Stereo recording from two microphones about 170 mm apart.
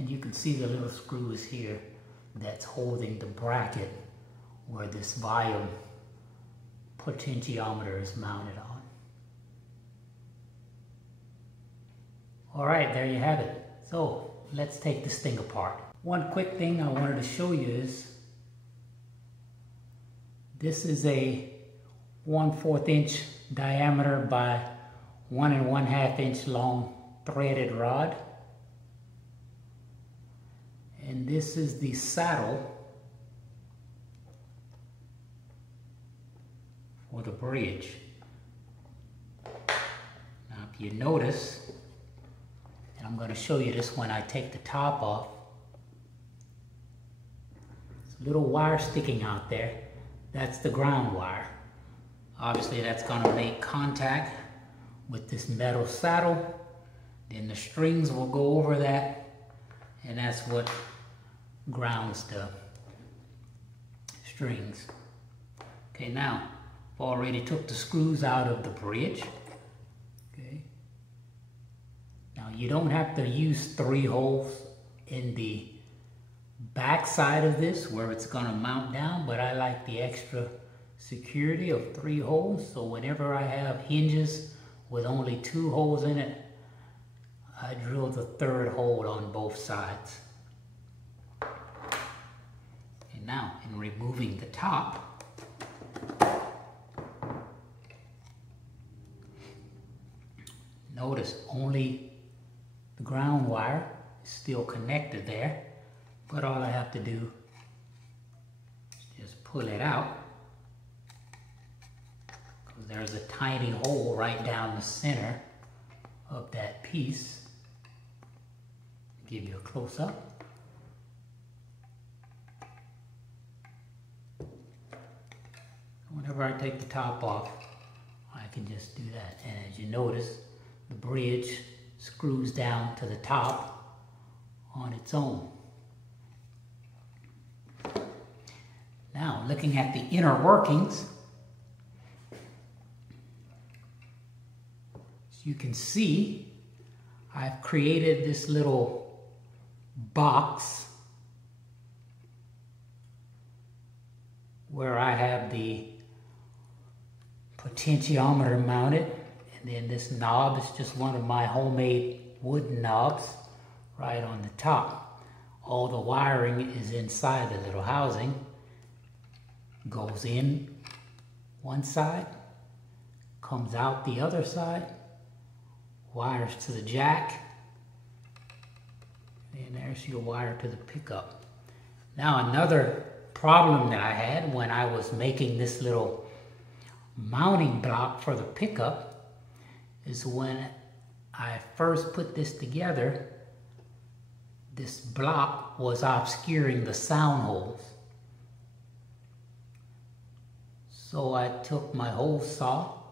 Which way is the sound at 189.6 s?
5° left (ahead or behind).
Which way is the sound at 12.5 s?
10° left (ahead or behind).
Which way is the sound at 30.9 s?
5° left (ahead or behind).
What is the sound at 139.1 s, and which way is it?
Speech, 5° left (ahead or behind).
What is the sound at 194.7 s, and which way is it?
Speech, 5° left (ahead or behind).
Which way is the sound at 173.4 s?
10° left (ahead or behind).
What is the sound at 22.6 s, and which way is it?
Speech, 10° left (ahead or behind).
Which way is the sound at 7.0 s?
10° left (ahead or behind).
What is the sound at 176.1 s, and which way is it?
Speech, 5° left (ahead or behind).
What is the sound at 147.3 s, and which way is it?
Speech, 5° left (ahead or behind).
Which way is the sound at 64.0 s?
5° left (ahead or behind).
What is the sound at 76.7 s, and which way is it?
Speech, 10° left (ahead or behind).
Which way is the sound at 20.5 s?
10° left (ahead or behind).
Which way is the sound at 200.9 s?
5° left (ahead or behind).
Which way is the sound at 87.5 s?
5° left (ahead or behind).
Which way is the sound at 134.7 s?
5° left (ahead or behind).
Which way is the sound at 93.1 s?
5° left (ahead or behind).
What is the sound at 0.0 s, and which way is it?
A man's voice, 10° left (ahead or behind).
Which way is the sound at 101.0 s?
Centre (ahead or behind).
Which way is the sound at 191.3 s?
5° left (ahead or behind).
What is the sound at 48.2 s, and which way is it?
Speech, 10° left (ahead or behind).